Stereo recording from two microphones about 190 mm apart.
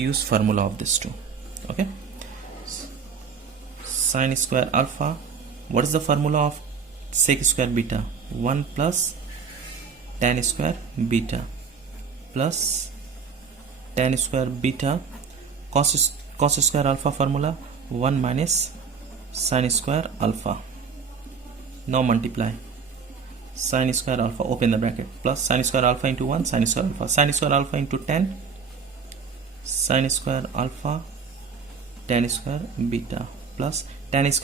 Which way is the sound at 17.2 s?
35° right (ahead or behind).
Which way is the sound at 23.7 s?
40° right (ahead or behind).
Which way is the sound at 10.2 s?
40° right (ahead or behind).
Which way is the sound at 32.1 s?
35° right (ahead or behind).